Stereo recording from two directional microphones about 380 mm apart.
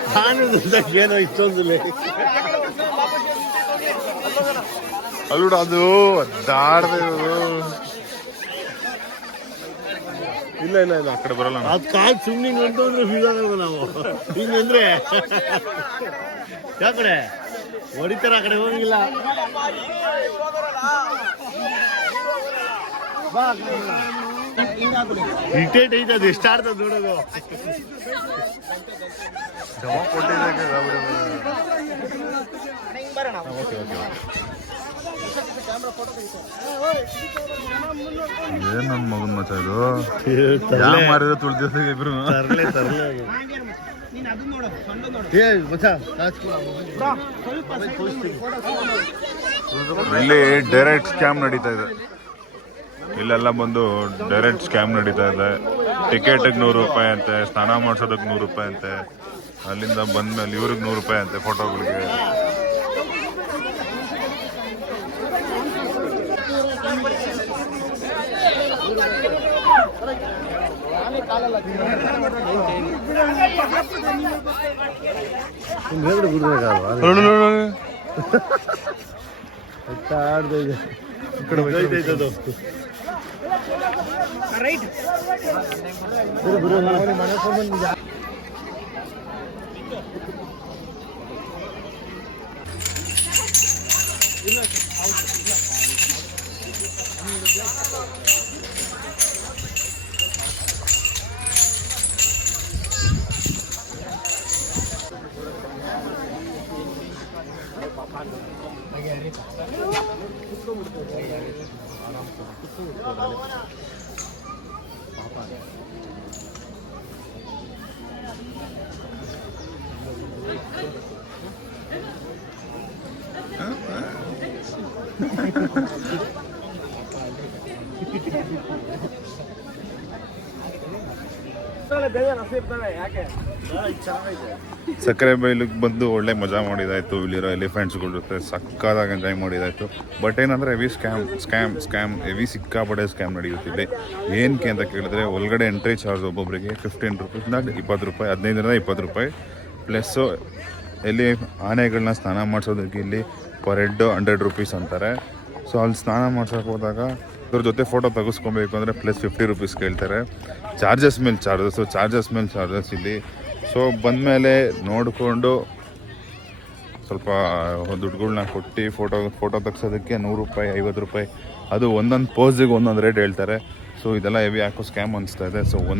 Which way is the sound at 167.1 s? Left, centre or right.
Centre.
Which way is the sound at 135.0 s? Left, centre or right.
Centre.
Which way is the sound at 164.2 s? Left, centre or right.
Centre.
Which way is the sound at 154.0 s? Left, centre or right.
Centre.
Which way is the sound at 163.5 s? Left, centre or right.
Left.